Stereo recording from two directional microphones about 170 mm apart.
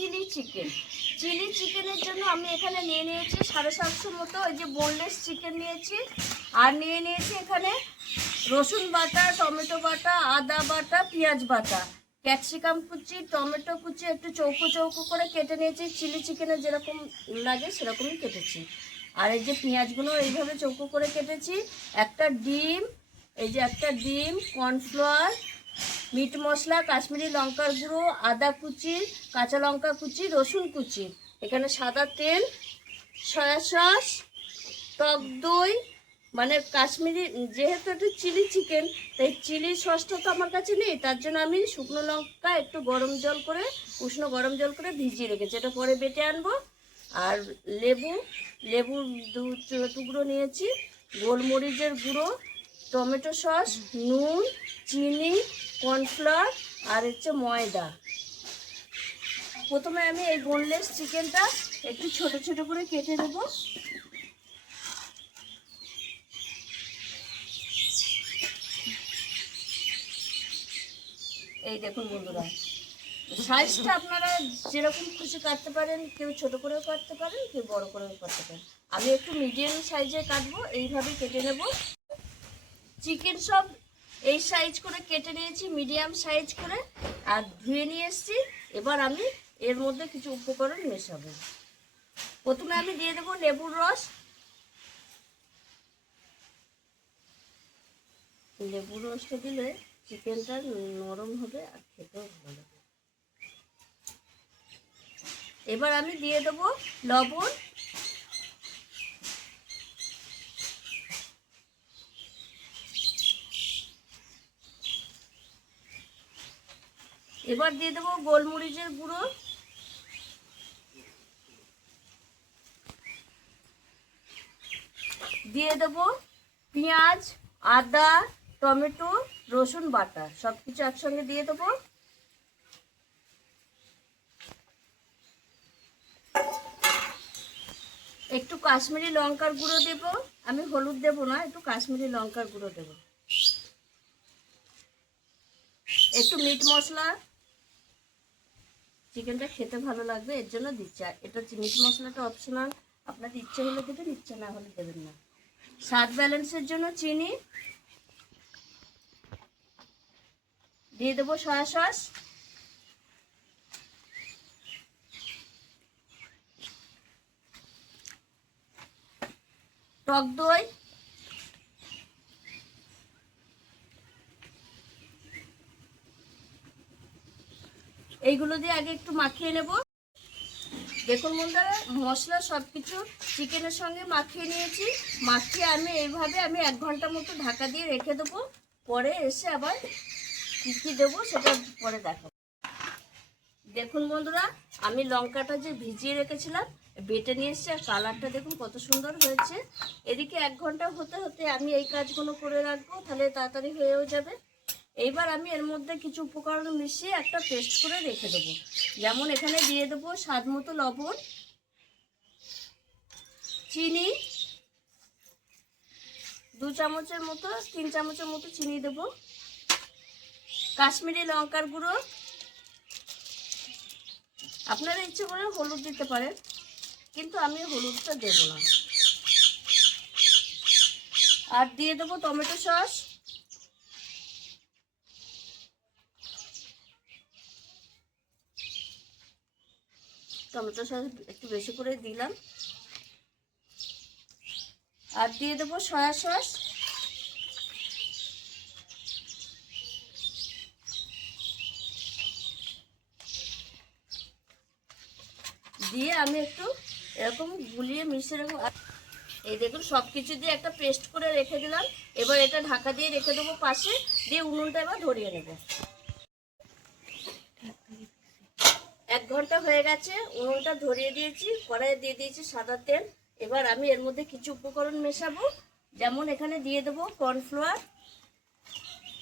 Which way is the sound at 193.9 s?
5° left (ahead or behind).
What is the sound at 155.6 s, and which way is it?
Speech, 20° left (ahead or behind).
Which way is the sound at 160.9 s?
10° left (ahead or behind).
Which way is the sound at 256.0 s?
5° left (ahead or behind).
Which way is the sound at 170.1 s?
10° left (ahead or behind).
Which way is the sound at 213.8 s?
10° left (ahead or behind).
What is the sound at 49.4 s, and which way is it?
Speech, 5° right (ahead or behind).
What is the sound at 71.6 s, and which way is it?
Speech, 20° left (ahead or behind).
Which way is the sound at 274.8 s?
5° left (ahead or behind).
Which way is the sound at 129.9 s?
15° left (ahead or behind).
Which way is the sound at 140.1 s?
5° left (ahead or behind).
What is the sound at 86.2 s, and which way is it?
A woman's voice, centre (ahead or behind).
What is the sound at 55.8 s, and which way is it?
Speech, 10° right (ahead or behind).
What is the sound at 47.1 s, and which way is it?
Speech, centre (ahead or behind).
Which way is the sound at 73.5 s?
15° left (ahead or behind).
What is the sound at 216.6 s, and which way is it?
Speech, 10° left (ahead or behind).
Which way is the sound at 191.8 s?
15° left (ahead or behind).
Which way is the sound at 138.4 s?
15° left (ahead or behind).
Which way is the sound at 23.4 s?
5° right (ahead or behind).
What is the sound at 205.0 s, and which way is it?
A woman's voice, 5° left (ahead or behind).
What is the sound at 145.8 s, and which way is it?
Speech, 5° left (ahead or behind).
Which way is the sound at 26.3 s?
10° right (ahead or behind).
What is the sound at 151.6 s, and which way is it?
Speech, centre (ahead or behind).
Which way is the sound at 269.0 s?
30° left (ahead or behind).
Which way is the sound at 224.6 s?
5° left (ahead or behind).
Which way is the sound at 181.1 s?
25° left (ahead or behind).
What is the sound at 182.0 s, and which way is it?
A woman's voice, 5° left (ahead or behind).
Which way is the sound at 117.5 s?
10° left (ahead or behind).